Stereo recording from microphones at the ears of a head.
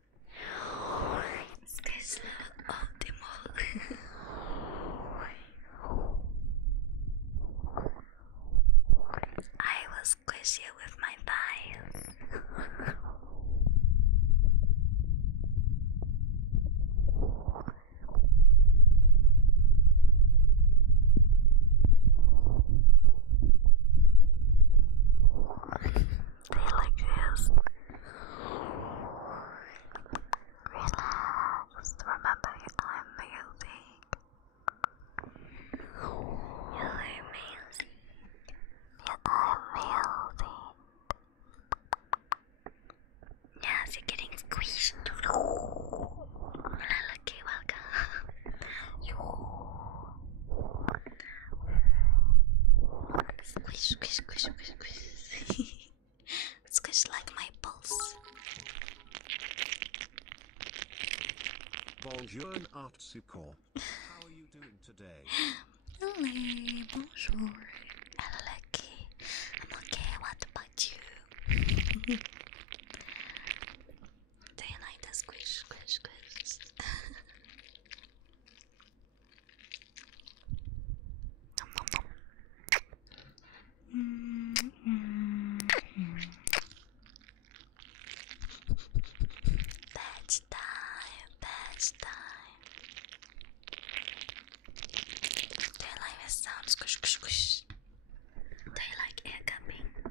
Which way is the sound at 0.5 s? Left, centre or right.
Left.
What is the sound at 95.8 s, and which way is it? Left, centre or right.
Whispering, left.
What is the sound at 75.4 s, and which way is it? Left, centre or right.
Whispering, right.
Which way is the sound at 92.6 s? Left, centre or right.
Right.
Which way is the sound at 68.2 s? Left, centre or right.
Left.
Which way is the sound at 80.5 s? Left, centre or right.
Right.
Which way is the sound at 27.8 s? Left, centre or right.
Left.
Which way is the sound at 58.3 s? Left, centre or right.
Right.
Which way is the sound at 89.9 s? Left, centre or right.
Left.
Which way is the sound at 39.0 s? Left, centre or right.
Left.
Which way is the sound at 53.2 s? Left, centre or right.
Left.